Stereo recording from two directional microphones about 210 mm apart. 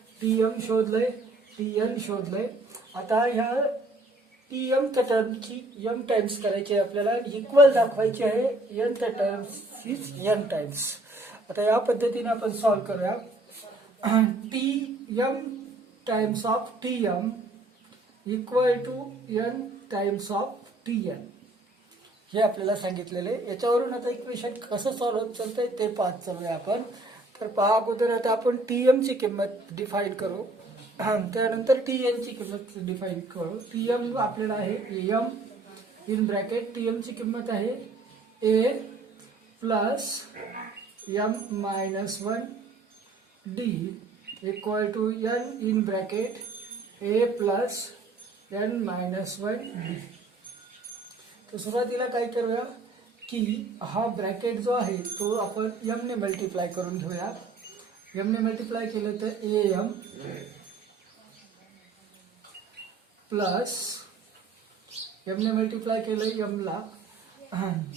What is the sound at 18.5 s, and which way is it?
Speech, 15° right (ahead or behind).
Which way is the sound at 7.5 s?
10° right (ahead or behind).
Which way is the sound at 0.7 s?
15° right (ahead or behind).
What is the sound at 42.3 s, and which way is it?
Speech, 15° right (ahead or behind).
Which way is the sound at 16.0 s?
20° right (ahead or behind).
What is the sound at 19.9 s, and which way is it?
Speech, 20° right (ahead or behind).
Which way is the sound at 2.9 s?
15° right (ahead or behind).